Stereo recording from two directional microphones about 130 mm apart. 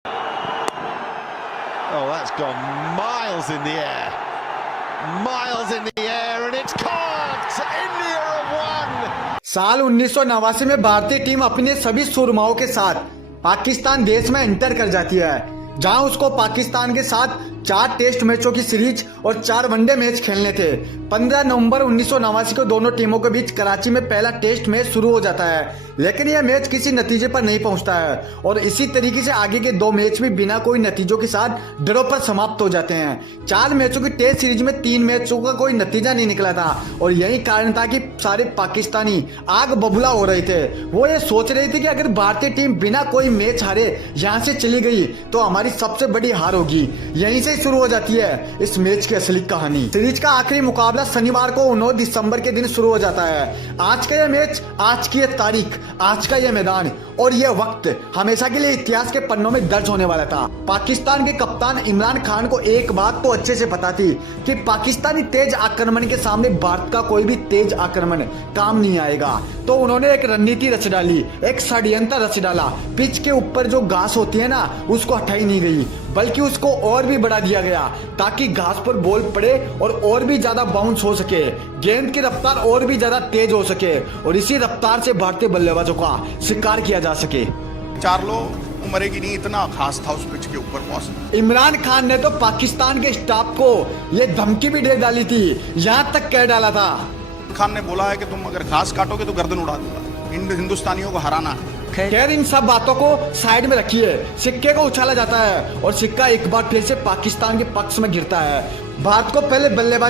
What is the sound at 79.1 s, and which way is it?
Speech, 50° right (ahead or behind).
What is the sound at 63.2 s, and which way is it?
Speech, 25° right (ahead or behind).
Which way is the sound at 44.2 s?
35° right (ahead or behind).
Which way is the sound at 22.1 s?
35° right (ahead or behind).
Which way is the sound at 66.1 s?
35° right (ahead or behind).